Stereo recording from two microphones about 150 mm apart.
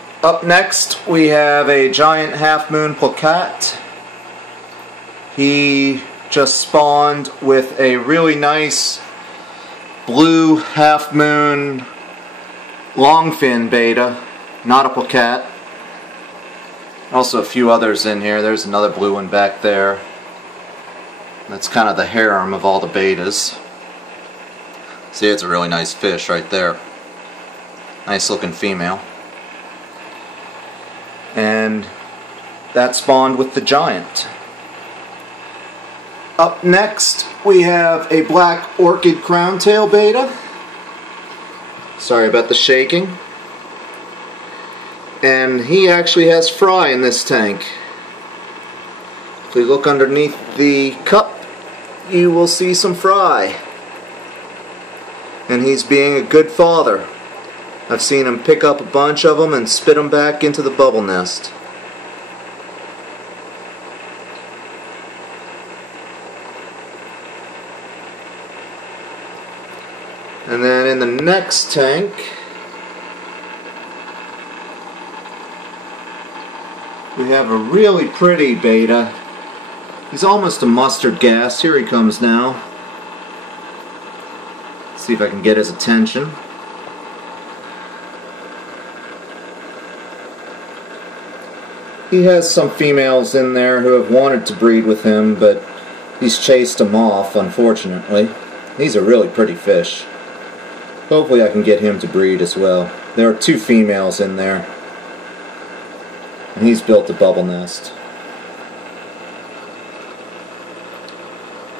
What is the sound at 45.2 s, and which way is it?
Speech, 30° right (ahead or behind).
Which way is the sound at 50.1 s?
35° right (ahead or behind).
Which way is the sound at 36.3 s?
15° right (ahead or behind).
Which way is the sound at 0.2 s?
15° right (ahead or behind).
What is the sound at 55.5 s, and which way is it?
Speech, 25° right (ahead or behind).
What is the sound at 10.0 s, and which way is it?
Speech, 5° left (ahead or behind).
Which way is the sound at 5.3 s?
15° right (ahead or behind).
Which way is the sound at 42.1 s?
35° right (ahead or behind).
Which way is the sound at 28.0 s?
Centre (ahead or behind).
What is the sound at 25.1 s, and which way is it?
Speech, centre (ahead or behind).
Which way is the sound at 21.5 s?
5° right (ahead or behind).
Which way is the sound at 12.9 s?
10° left (ahead or behind).